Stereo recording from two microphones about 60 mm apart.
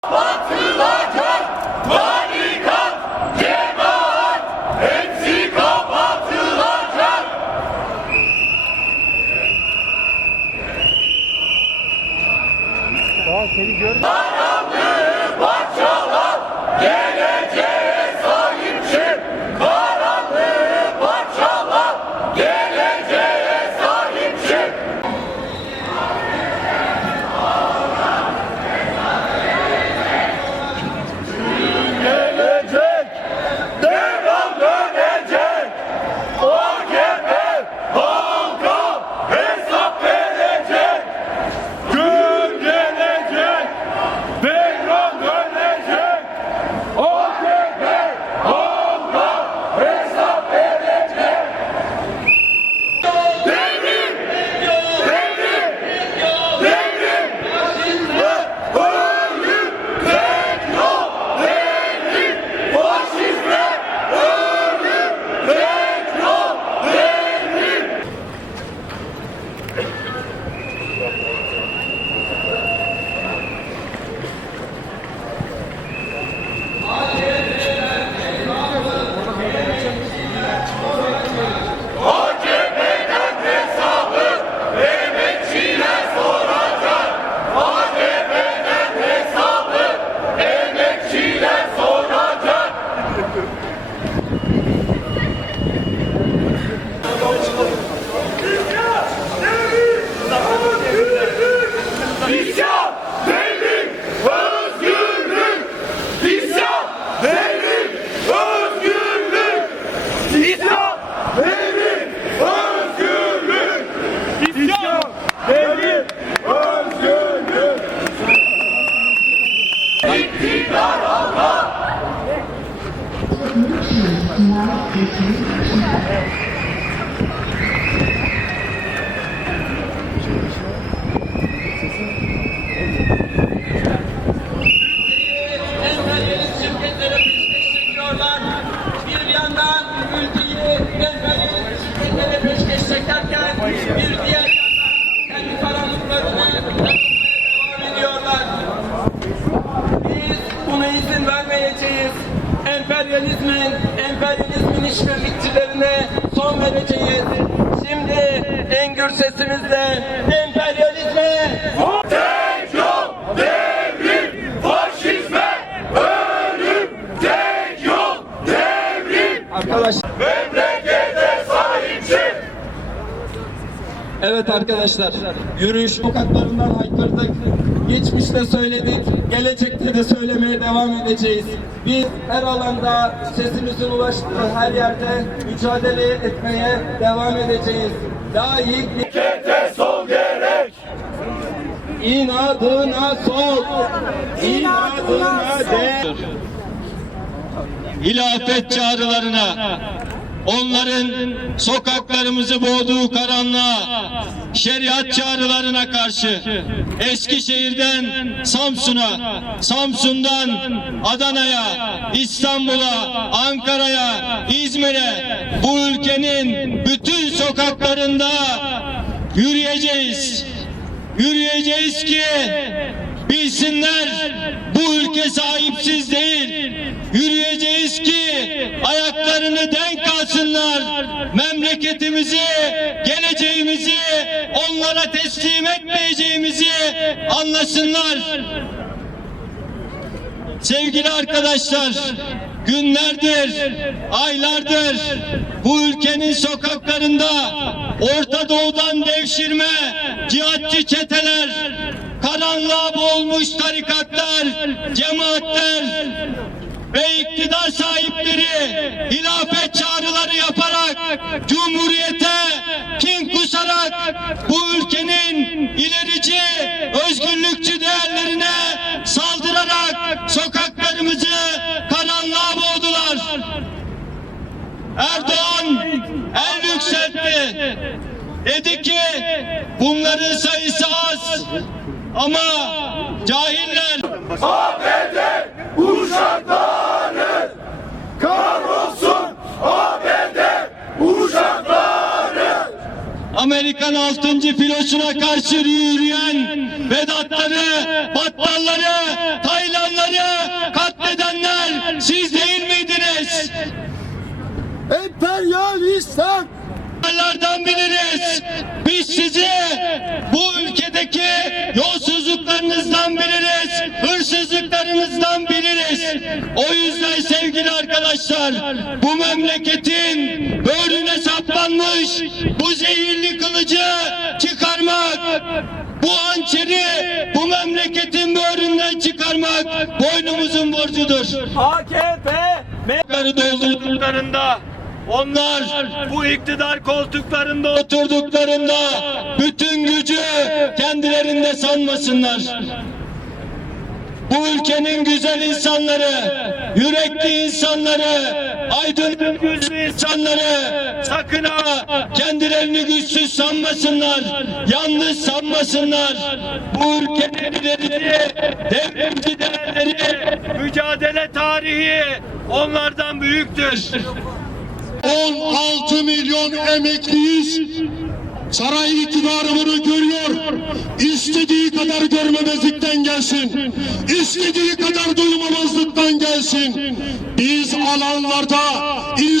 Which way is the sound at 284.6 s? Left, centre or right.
Centre.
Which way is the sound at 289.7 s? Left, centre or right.
Left.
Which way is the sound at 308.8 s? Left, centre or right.
Centre.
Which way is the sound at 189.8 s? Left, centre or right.
Right.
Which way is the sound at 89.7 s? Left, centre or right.
Centre.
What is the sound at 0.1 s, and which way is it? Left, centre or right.
Battle cry, centre.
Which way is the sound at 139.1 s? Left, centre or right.
Right.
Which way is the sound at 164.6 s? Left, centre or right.
Centre.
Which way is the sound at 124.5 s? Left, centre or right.
Right.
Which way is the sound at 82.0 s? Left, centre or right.
Centre.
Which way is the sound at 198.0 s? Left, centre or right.
Centre.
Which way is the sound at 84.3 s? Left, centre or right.
Centre.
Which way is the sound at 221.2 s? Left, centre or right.
Centre.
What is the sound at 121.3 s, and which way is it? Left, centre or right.
Battle cry, centre.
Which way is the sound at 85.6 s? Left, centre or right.
Centre.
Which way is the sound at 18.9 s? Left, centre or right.
Centre.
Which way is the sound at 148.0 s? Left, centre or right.
Right.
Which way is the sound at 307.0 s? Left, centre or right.
Centre.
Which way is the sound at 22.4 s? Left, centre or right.
Centre.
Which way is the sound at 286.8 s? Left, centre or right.
Centre.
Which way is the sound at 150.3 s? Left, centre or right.
Right.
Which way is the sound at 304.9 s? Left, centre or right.
Left.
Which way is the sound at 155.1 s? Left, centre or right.
Right.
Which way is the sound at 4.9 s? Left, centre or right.
Centre.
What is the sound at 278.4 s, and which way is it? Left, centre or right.
A man's voice, centre.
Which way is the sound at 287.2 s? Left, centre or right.
Left.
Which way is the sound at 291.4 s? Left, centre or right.
Left.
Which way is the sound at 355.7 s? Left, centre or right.
Centre.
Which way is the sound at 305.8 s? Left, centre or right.
Left.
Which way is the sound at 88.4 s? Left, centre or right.
Centre.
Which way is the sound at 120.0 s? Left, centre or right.
Centre.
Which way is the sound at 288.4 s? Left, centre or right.
Left.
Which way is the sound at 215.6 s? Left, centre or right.
Centre.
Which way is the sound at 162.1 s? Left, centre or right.
Centre.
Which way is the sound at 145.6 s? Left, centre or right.
Right.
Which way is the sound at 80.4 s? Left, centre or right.
Right.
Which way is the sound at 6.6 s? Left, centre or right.
Centre.